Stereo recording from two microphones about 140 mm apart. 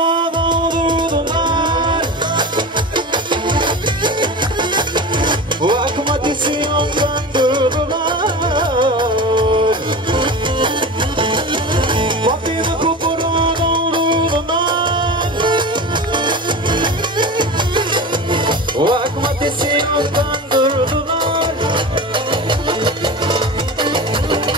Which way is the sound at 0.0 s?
35° right (ahead or behind).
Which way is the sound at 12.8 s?
35° right (ahead or behind).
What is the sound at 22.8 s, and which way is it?
Music, 35° right (ahead or behind).